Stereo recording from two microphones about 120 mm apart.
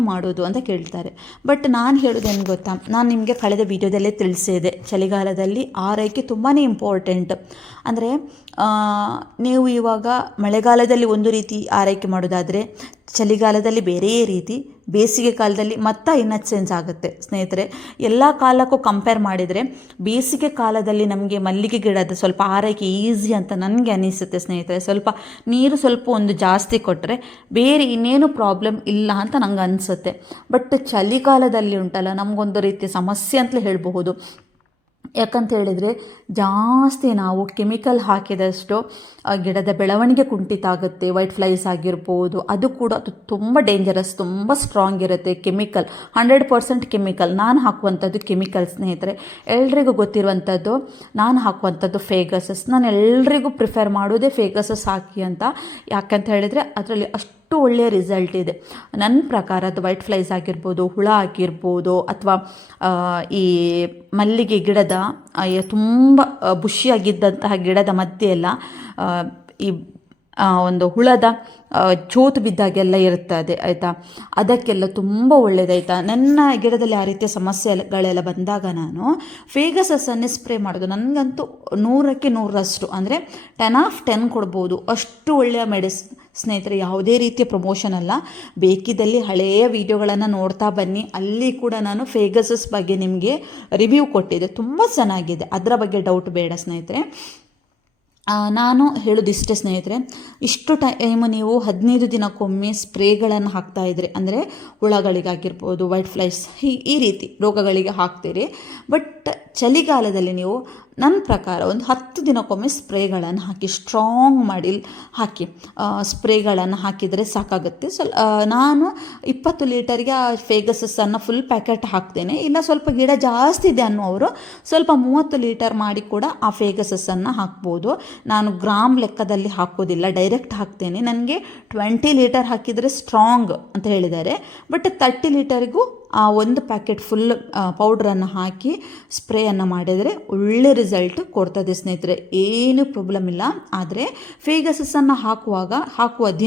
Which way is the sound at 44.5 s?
25° right (ahead or behind).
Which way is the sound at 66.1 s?
20° right (ahead or behind).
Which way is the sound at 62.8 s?
15° right (ahead or behind).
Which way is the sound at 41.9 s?
25° right (ahead or behind).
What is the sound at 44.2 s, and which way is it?
A woman's voice, 35° right (ahead or behind).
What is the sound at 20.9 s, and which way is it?
A woman's voice, 10° right (ahead or behind).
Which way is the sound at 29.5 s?
15° right (ahead or behind).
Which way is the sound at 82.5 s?
30° left (ahead or behind).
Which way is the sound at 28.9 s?
5° right (ahead or behind).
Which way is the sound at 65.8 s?
35° right (ahead or behind).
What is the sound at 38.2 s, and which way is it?
A woman's voice, 15° right (ahead or behind).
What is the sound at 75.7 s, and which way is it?
A woman's voice, 5° left (ahead or behind).